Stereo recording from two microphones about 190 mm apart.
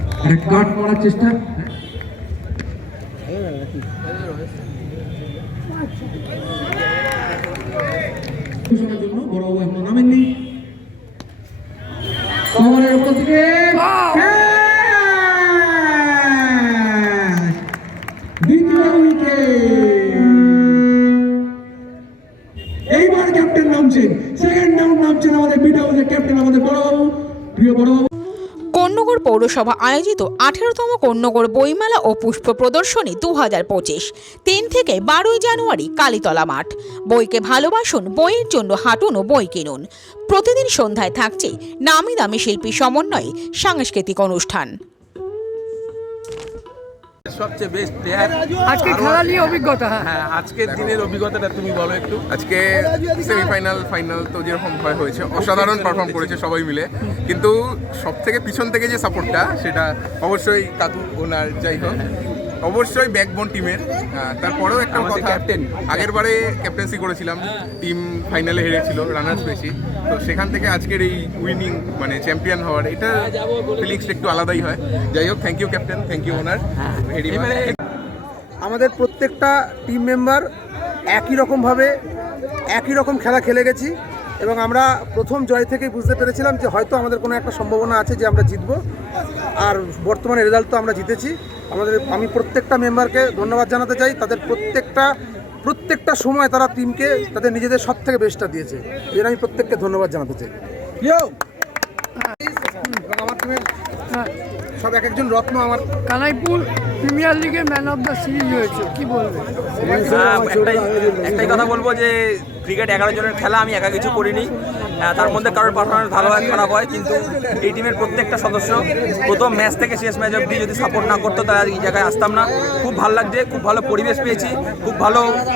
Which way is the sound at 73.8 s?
5° left (ahead or behind).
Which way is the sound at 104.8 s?
35° right (ahead or behind).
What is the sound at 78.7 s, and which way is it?
Speech, 10° left (ahead or behind).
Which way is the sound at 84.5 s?
Centre (ahead or behind).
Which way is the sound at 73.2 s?
30° right (ahead or behind).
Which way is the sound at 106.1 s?
10° right (ahead or behind).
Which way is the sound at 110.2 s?
5° left (ahead or behind).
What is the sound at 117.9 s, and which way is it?
A man's voice, 15° left (ahead or behind).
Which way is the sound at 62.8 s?
10° left (ahead or behind).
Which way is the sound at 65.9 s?
5° left (ahead or behind).